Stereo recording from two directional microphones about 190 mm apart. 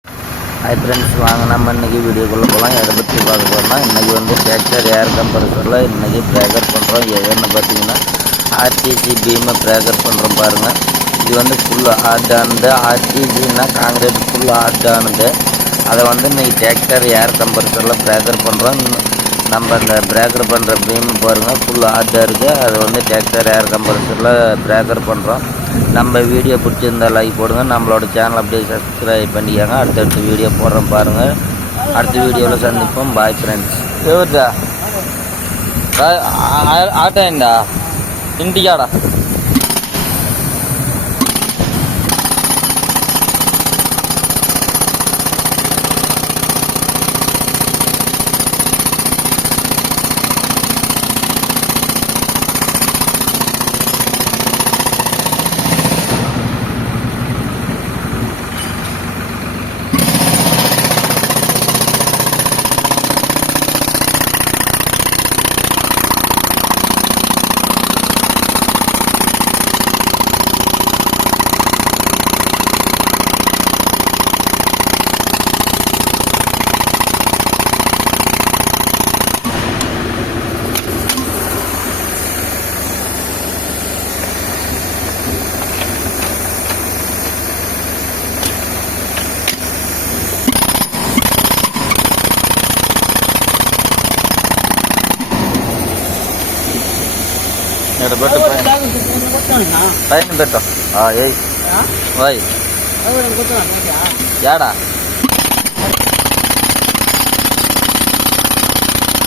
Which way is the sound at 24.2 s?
5° left (ahead or behind).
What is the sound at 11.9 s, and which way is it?
Speech, 5° left (ahead or behind).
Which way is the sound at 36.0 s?
20° right (ahead or behind).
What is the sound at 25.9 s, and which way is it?
Speech, 5° left (ahead or behind).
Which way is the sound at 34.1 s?
15° right (ahead or behind).